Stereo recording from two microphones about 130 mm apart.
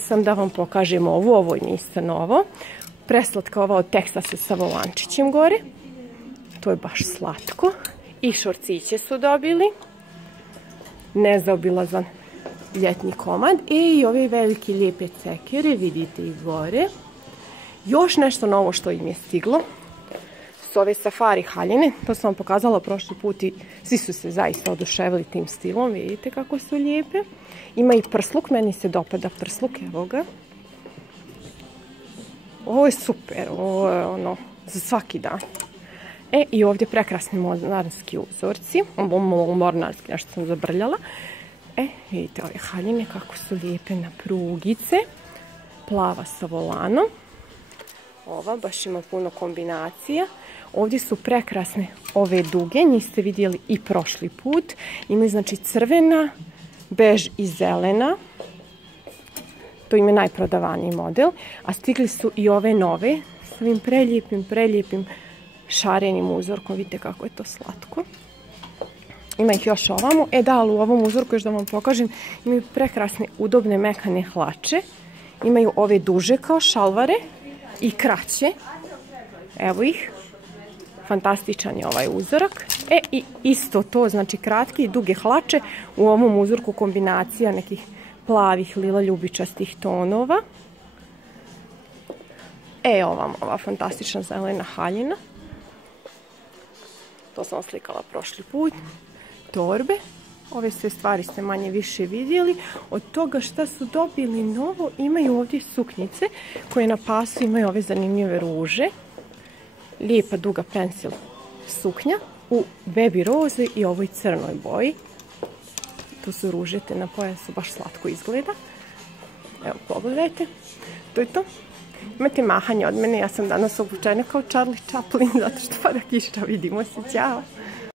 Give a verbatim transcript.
Sam da vam pokažem ovo, ovo je isto novo. Preslatka ova od Teksasa sa volančićem gore. To je baš slatko. I šorciće su dobili. Nezaobilazan ljetni komad. I ove velike lijepe cekere, vidite i gore. Još nešto novo što im je stiglo. Su ove safari haljine. To sam vam pokazala prošli put i svi su se zaista oduševili tim stilom. Vidite kako su lijepe. Ima i prsluk, meni se dopada prsluk, evo ga. Ovo je super, ovo je ono, za svaki dan. E, i ovdje prekrasni mornarski uzorci. Mornarski, nešto sam zabrljala. E, vidite ove haljine kako su lijepe na prugice. Plava sa volanom. Ova baš ima puno kombinacija. Ovdje su prekrasne ove duge, njih ste vidjeli i prošli put. Imaju znači crvena, bež i zelena. To im je najprodavaniji model. A stigli su i ove nove s ovim prelijepim, prelijepim šarenim uzorkom. Vidite kako je to slatko. Ima ih još ovamo. E da, ali u ovom uzorku još da vam pokažem, imaju prekrasne, udobne, mekane hlače. Imaju ove duže kao šalvare i kraće. Evo ih. Fantastičan je ovaj uzorak. E, i isto to, znači kratke i duge hlače. U ovom uzorku kombinacija nekih plavih, lila, ljubičastih tonova. E, ovam, ova fantastična zelena haljina. To sam oslikala prošli put. Torbe. Ove sve stvari ste manje više vidjeli. Od toga šta su dobili novo, imaju ovdje suknjice koje na pasu imaju ove zanimljive ruže. Lijepa duga pensil suknja u baby roze i ovoj crnoj boji. Tu su ružete na pojasu, baš slatko izgleda. Evo, pogledajte. To je to. Imate mahanje od mene, ja sam danas obučena kao Charlie Chaplin, zato što pada kiša, vidimo se, ćao.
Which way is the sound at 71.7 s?
20° right (ahead or behind).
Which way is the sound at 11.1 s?
10° right (ahead or behind).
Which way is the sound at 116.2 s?
25° right (ahead or behind).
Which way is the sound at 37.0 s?
20° right (ahead or behind).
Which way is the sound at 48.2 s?
30° right (ahead or behind).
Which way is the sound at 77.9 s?
30° right (ahead or behind).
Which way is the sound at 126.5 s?
25° right (ahead or behind).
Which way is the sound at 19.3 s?
Centre (ahead or behind).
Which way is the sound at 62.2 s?
10° right (ahead or behind).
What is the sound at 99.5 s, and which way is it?
Speech, 40° right (ahead or behind).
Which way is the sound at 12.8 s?
30° right (ahead or behind).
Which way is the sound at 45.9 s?
25° right (ahead or behind).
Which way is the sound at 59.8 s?
15° left (ahead or behind).